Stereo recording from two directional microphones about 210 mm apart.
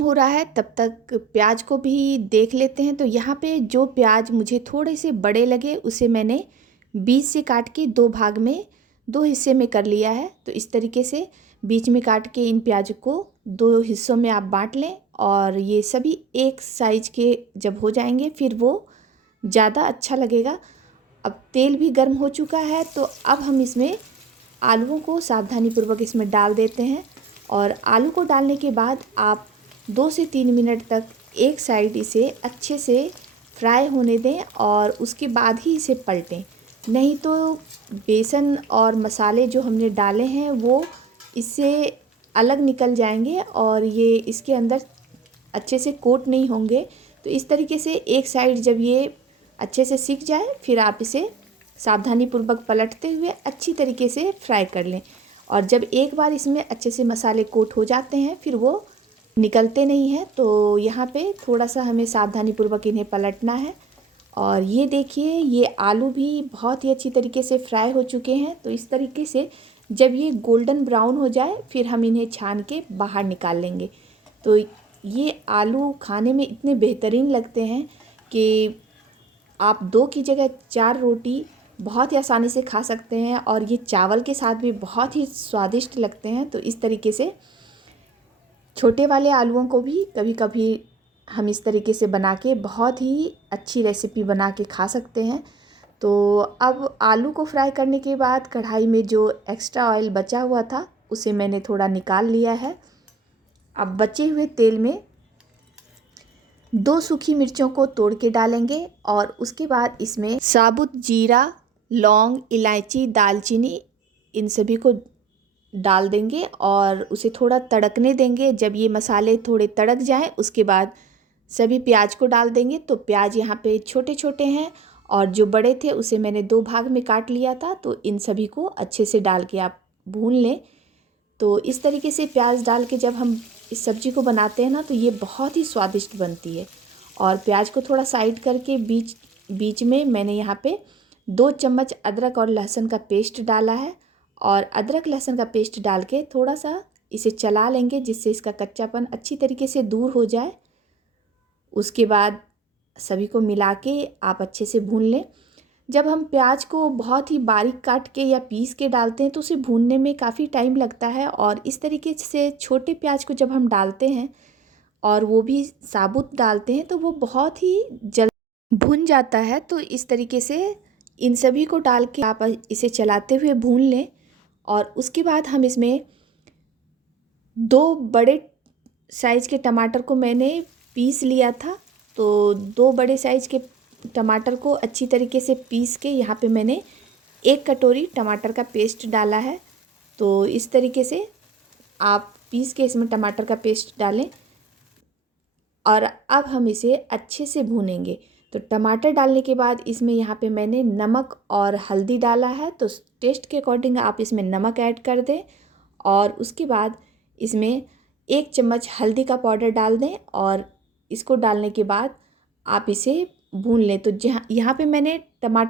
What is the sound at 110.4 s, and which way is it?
Speech, 40° right (ahead or behind).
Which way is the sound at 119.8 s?
35° right (ahead or behind).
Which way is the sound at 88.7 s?
25° right (ahead or behind).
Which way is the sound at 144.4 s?
30° right (ahead or behind).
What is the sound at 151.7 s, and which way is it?
A woman's voice, 30° right (ahead or behind).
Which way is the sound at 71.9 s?
30° right (ahead or behind).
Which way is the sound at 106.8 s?
15° right (ahead or behind).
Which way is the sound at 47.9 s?
30° right (ahead or behind).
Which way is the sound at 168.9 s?
45° right (ahead or behind).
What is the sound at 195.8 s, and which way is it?
A woman's voice, 30° right (ahead or behind).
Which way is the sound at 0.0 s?
40° right (ahead or behind).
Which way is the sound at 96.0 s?
20° right (ahead or behind).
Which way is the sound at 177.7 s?
30° right (ahead or behind).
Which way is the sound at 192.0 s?
30° right (ahead or behind).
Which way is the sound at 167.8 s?
35° right (ahead or behind).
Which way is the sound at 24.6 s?
35° right (ahead or behind).